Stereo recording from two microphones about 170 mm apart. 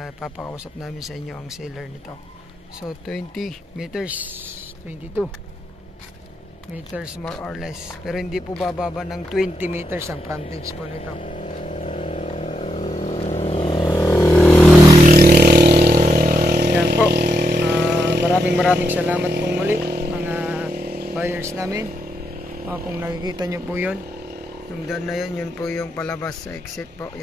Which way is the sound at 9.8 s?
15° right (ahead or behind).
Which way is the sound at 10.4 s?
40° left (ahead or behind).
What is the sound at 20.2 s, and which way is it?
Vehicle, 10° right (ahead or behind).